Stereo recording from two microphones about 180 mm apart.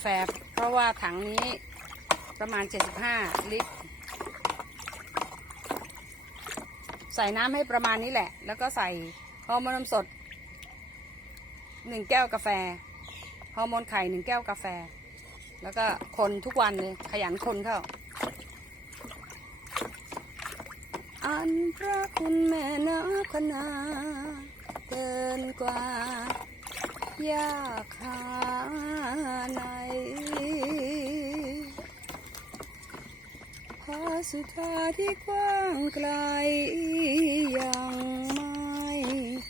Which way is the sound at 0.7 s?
25° right (ahead or behind).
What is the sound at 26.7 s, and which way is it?
Splash, centre (ahead or behind).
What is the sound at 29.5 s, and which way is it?
Music, centre (ahead or behind).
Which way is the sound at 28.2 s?
20° right (ahead or behind).